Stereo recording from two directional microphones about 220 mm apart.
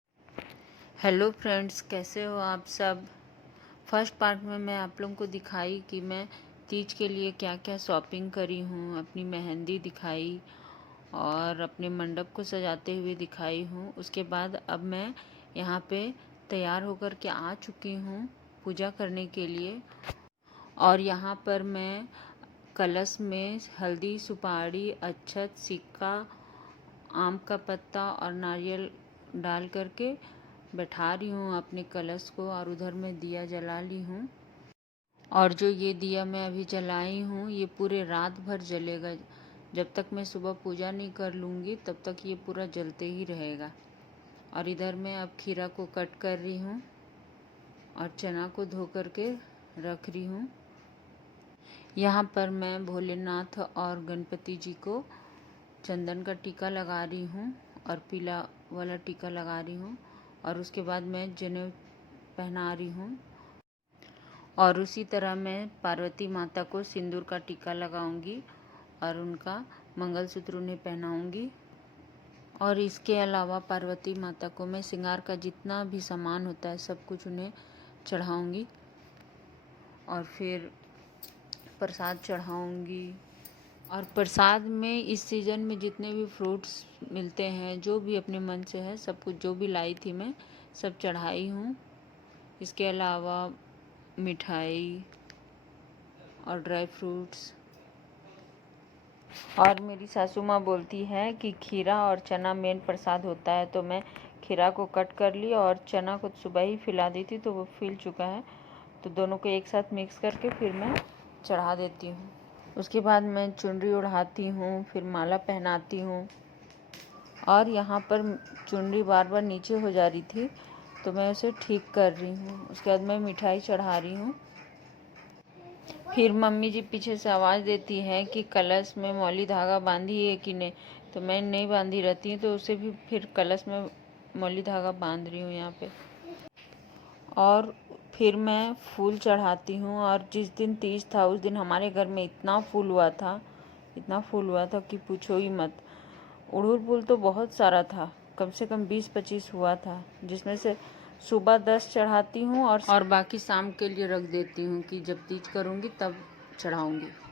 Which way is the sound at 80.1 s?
15° left (ahead or behind).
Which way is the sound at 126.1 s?
25° left (ahead or behind).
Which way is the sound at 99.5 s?
15° left (ahead or behind).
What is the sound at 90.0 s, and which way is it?
Speech, 25° left (ahead or behind).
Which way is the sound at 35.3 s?
30° left (ahead or behind).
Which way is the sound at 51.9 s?
30° left (ahead or behind).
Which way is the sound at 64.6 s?
25° left (ahead or behind).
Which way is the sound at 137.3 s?
30° left (ahead or behind).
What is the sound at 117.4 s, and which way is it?
Speech, 25° left (ahead or behind).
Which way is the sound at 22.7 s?
25° left (ahead or behind).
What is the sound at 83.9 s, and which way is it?
A woman's voice, 30° left (ahead or behind).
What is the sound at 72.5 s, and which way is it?
A woman's voice, 30° left (ahead or behind).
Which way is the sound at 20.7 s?
35° left (ahead or behind).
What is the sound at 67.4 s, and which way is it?
Speech, 10° left (ahead or behind).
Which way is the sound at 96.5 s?
20° left (ahead or behind).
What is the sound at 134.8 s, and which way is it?
A woman's voice, 15° left (ahead or behind).